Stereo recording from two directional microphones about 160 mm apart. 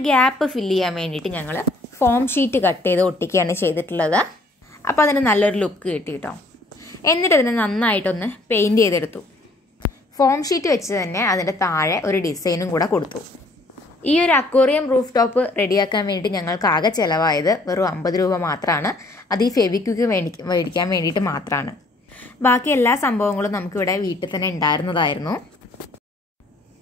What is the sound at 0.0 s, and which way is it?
A woman's voice, 5° left (ahead or behind).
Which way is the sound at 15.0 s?
25° left (ahead or behind).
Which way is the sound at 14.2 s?
10° left (ahead or behind).